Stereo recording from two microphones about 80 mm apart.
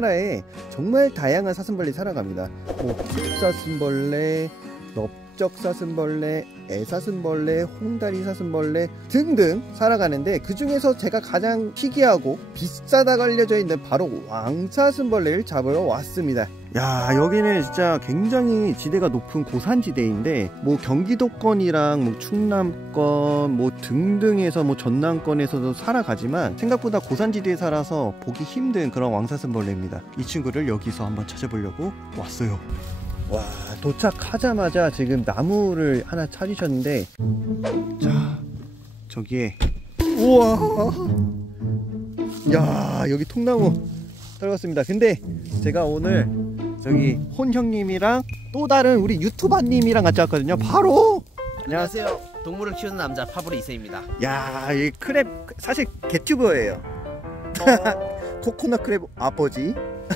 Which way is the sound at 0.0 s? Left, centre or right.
Right.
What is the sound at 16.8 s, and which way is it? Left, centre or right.
Speech, right.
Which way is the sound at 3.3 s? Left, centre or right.
Right.